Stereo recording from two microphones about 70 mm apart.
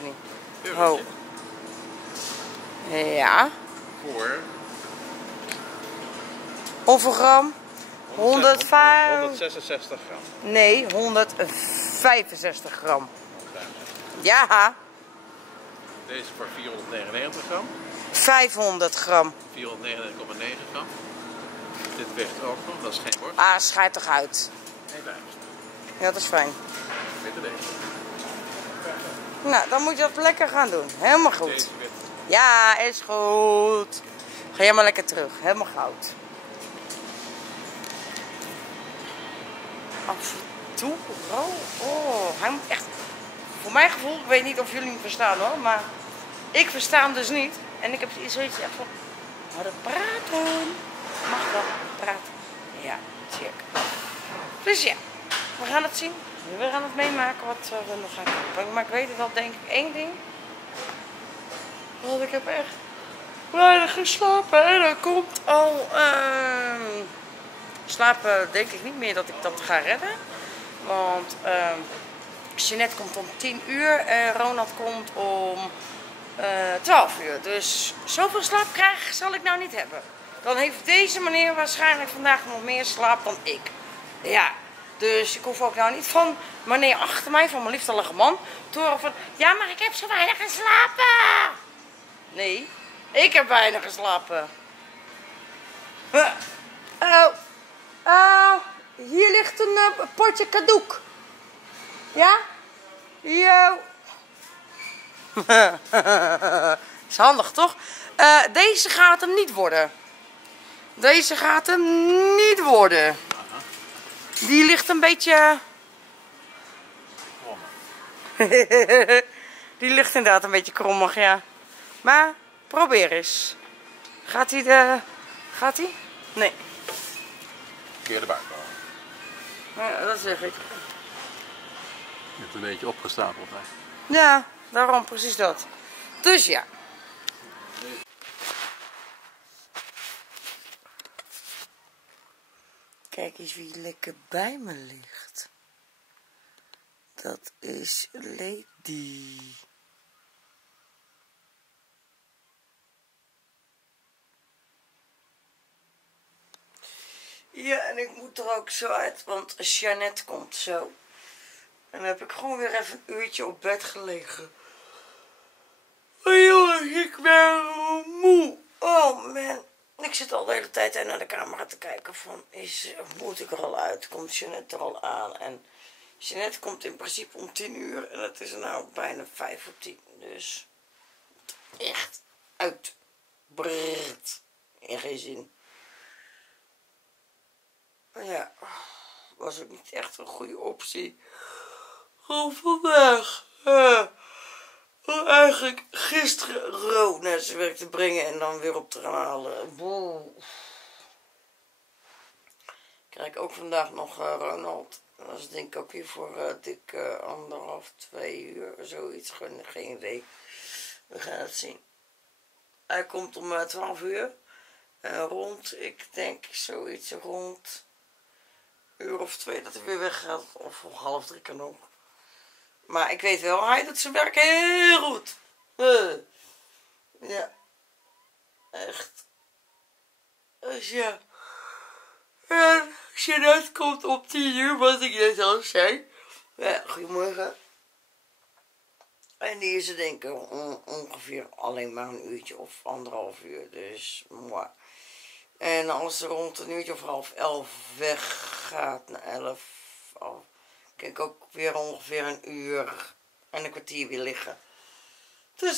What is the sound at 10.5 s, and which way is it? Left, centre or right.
Speech, left.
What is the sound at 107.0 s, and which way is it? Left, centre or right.
Speech, centre.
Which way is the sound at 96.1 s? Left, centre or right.
Centre.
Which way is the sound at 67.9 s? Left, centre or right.
Centre.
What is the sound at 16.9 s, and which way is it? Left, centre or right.
Speech, right.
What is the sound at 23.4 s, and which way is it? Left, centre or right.
A man's voice, left.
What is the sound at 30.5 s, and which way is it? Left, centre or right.
Speech, right.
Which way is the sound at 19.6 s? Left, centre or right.
Centre.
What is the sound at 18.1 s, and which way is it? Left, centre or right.
Speech, left.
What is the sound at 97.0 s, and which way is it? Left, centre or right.
Speech, right.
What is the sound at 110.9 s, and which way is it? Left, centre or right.
Speech, centre.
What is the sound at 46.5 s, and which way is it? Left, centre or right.
Speech, centre.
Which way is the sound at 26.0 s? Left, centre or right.
Left.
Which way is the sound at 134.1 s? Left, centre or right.
Right.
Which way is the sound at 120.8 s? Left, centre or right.
Centre.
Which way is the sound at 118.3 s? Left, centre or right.
Right.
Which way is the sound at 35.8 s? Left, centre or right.
Right.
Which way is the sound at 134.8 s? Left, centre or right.
Right.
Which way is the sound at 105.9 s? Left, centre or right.
Left.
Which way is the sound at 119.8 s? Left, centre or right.
Right.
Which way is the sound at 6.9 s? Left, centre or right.
Left.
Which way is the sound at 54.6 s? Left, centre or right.
Centre.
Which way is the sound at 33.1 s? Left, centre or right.
Right.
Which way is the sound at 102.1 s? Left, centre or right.
Right.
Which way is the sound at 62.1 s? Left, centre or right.
Centre.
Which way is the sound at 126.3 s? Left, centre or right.
Right.